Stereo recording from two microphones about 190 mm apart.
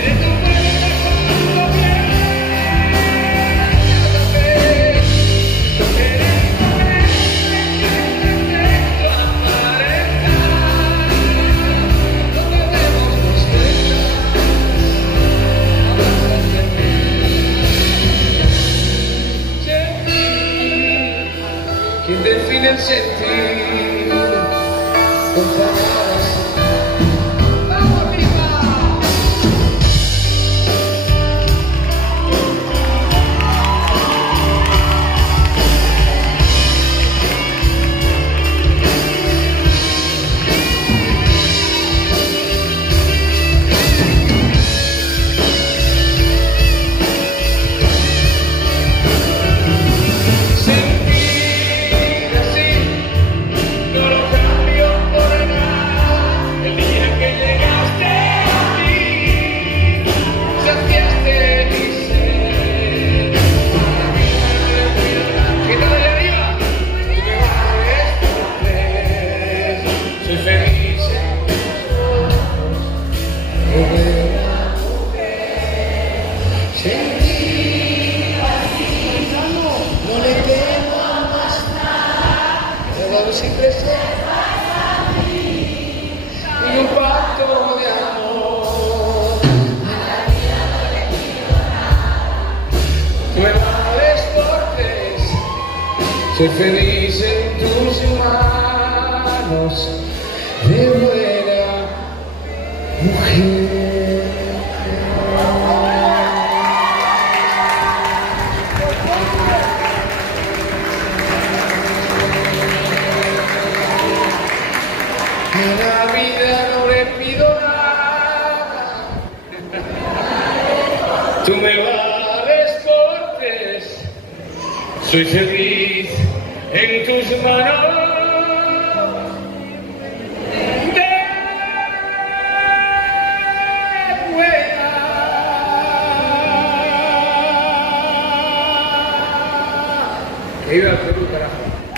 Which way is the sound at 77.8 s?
50° left (ahead or behind).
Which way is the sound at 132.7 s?
55° left (ahead or behind).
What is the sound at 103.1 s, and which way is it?
Music, 50° left (ahead or behind).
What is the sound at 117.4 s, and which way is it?
Choir, 55° left (ahead or behind).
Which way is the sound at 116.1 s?
50° left (ahead or behind).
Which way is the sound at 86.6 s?
45° left (ahead or behind).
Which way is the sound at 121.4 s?
45° left (ahead or behind).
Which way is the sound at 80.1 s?
45° left (ahead or behind).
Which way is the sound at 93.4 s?
50° left (ahead or behind).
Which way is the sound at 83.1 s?
50° left (ahead or behind).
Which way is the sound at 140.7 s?
50° left (ahead or behind).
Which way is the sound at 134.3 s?
50° left (ahead or behind).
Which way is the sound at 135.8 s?
50° left (ahead or behind).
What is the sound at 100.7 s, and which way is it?
Music, 50° left (ahead or behind).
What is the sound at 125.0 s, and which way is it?
Speech, 50° left (ahead or behind).